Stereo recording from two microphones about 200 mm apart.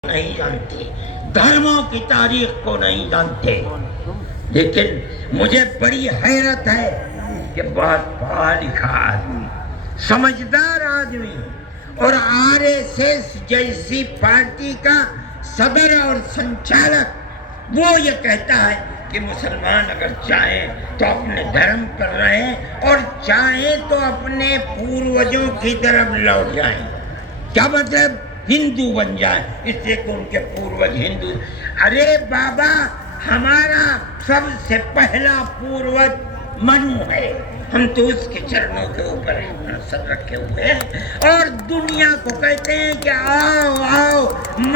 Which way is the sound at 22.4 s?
55° left (ahead or behind).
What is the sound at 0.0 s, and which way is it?
A man's voice, 35° left (ahead or behind).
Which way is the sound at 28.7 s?
Centre (ahead or behind).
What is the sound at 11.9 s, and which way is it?
A man's voice, 15° left (ahead or behind).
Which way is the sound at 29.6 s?
40° left (ahead or behind).